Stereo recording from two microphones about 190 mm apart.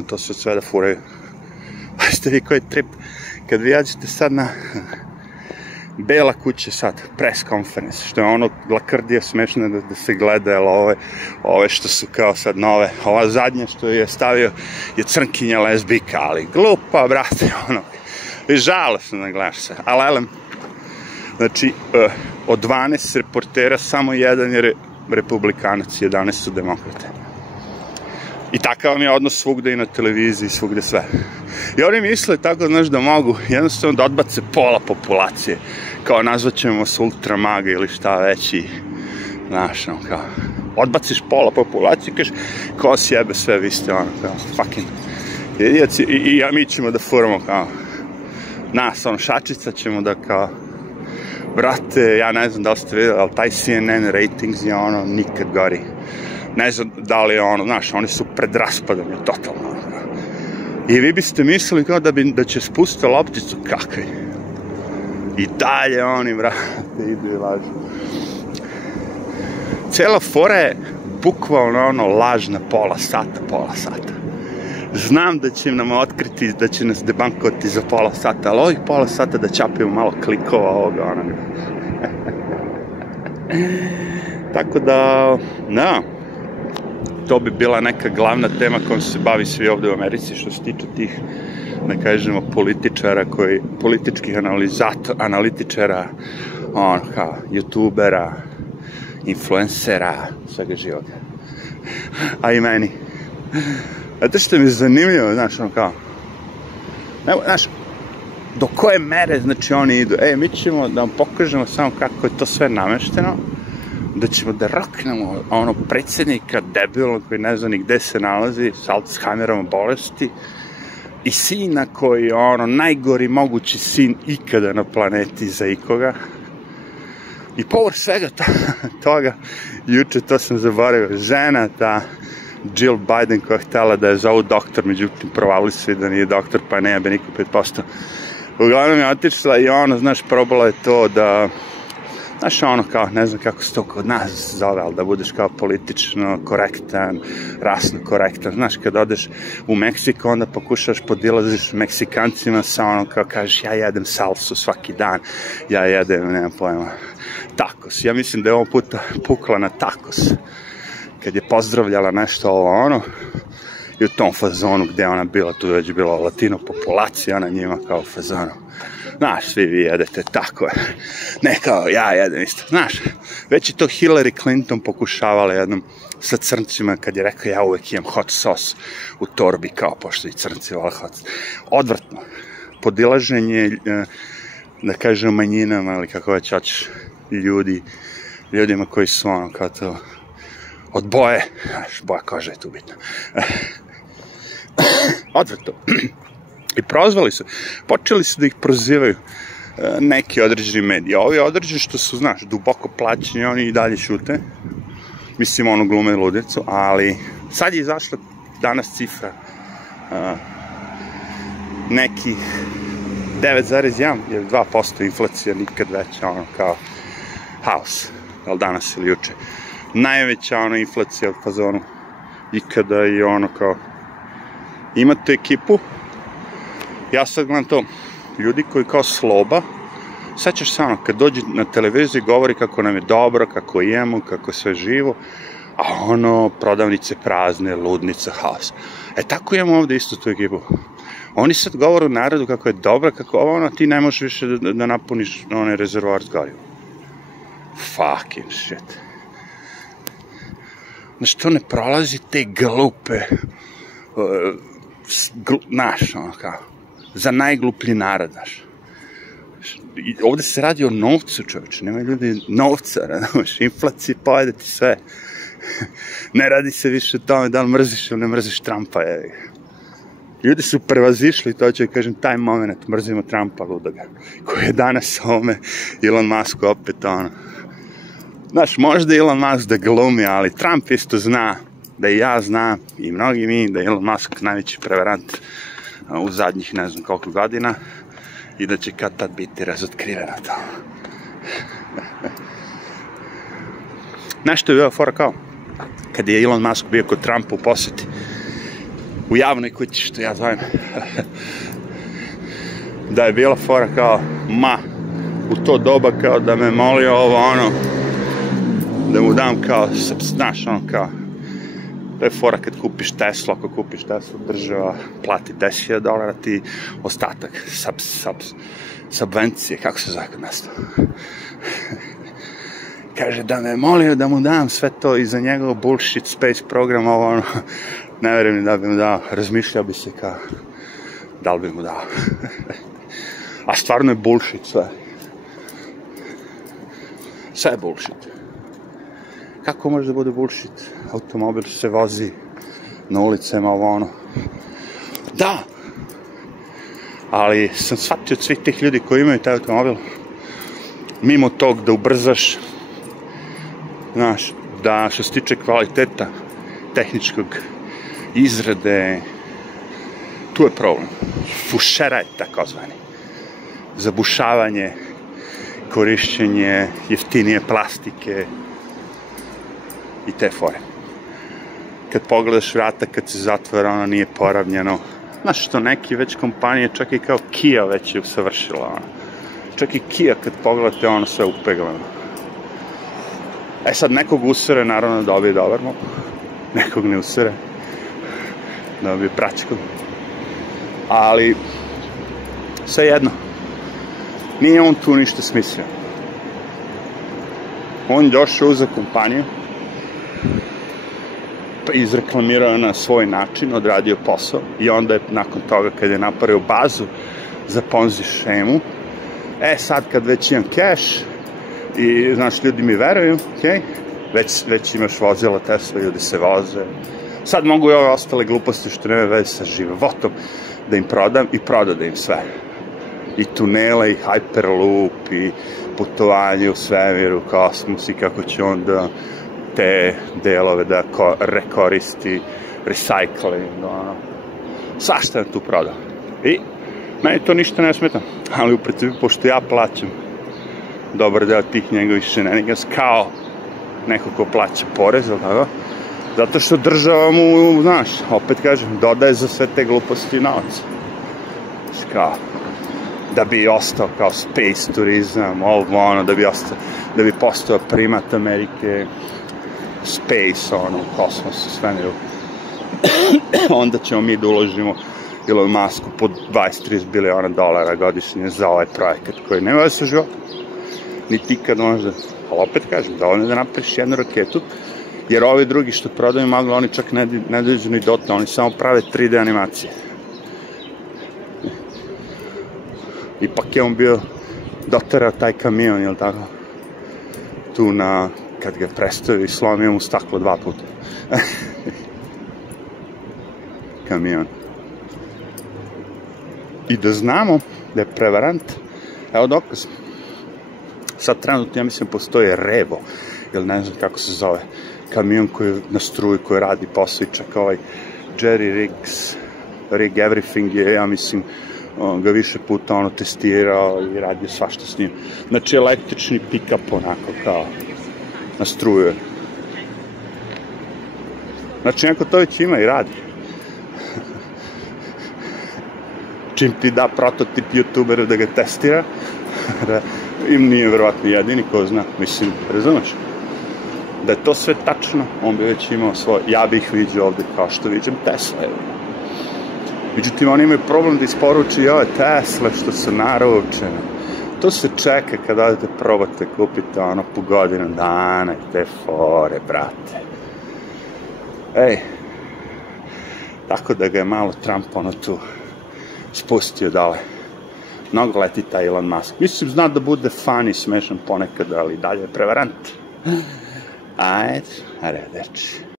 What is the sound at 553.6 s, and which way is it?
Speech, 15° left (ahead or behind).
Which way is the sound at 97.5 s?
20° left (ahead or behind).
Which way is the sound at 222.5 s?
5° right (ahead or behind).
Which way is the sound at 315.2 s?
5° right (ahead or behind).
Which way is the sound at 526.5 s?
25° left (ahead or behind).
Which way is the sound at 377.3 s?
5° left (ahead or behind).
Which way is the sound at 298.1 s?
15° left (ahead or behind).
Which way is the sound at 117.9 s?
15° left (ahead or behind).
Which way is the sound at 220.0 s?
5° left (ahead or behind).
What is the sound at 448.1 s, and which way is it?
Speech, 20° left (ahead or behind).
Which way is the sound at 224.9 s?
5° right (ahead or behind).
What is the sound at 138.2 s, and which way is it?
Speech, 20° left (ahead or behind).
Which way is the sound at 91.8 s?
5° left (ahead or behind).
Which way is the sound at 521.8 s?
20° left (ahead or behind).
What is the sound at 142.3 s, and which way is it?
Speech, 10° left (ahead or behind).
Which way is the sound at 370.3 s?
5° left (ahead or behind).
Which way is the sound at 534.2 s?
10° left (ahead or behind).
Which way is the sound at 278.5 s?
15° left (ahead or behind).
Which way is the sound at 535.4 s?
25° left (ahead or behind).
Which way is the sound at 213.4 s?
10° left (ahead or behind).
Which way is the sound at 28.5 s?
5° left (ahead or behind).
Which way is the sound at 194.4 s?
20° left (ahead or behind).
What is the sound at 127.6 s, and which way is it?
Speech, 10° left (ahead or behind).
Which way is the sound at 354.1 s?
15° left (ahead or behind).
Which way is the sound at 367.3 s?
5° right (ahead or behind).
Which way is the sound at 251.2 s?
10° left (ahead or behind).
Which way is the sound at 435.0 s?
15° left (ahead or behind).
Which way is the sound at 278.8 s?
Centre (ahead or behind).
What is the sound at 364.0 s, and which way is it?
Speech, 5° left (ahead or behind).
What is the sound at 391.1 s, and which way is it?
Speech, 20° left (ahead or behind).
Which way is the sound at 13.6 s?
25° left (ahead or behind).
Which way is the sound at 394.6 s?
15° left (ahead or behind).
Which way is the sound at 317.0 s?
10° left (ahead or behind).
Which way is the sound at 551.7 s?
15° left (ahead or behind).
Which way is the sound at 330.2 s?
15° left (ahead or behind).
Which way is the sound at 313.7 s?
20° left (ahead or behind).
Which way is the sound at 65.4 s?
5° left (ahead or behind).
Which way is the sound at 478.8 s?
15° left (ahead or behind).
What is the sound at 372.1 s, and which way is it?
Speech, 5° left (ahead or behind).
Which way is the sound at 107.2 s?
20° left (ahead or behind).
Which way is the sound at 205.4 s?
15° left (ahead or behind).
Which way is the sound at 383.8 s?
20° left (ahead or behind).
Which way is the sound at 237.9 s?
5° right (ahead or behind).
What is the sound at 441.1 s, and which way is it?
Speech, 10° left (ahead or behind).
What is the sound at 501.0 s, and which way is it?
Speech, 15° left (ahead or behind).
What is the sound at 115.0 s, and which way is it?
Speech, 5° left (ahead or behind).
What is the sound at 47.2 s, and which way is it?
Speech, 10° left (ahead or behind).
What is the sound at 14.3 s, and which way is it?
Speech, 5° left (ahead or behind).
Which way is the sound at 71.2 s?
5° left (ahead or behind).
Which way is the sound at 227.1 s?
5° left (ahead or behind).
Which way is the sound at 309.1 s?
5° left (ahead or behind).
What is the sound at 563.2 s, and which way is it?
Speech, 25° left (ahead or behind).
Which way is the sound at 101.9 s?
10° left (ahead or behind).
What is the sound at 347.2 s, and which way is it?
Speech, 5° left (ahead or behind).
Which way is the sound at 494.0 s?
20° left (ahead or behind).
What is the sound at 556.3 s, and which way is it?
Speech, 25° left (ahead or behind).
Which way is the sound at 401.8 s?
25° left (ahead or behind).